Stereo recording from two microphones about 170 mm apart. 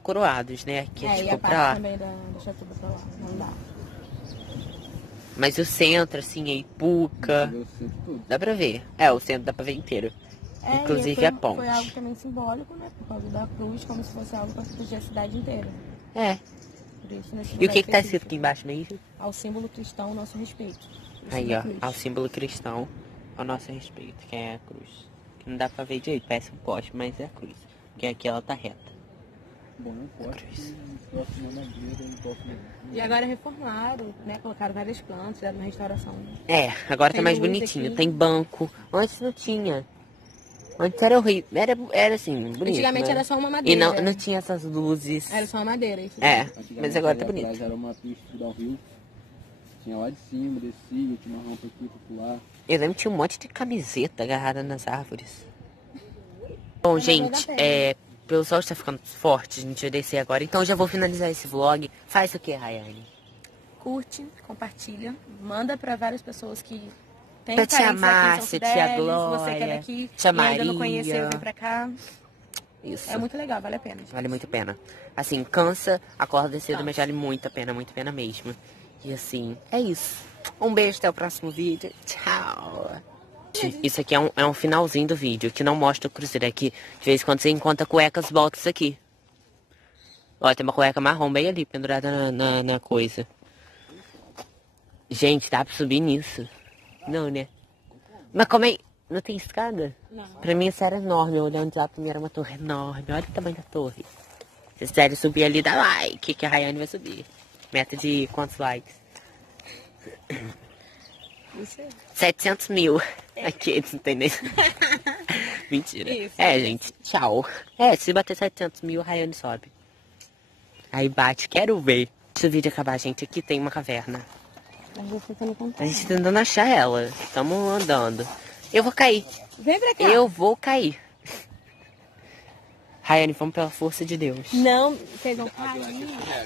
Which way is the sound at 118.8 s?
30° left (ahead or behind).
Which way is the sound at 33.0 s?
85° left.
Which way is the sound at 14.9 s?
90° left.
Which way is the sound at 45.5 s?
65° left (ahead or behind).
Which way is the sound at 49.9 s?
60° left (ahead or behind).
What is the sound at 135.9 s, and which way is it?
Speech, 35° right (ahead or behind).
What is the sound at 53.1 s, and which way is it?
Speech, centre (ahead or behind).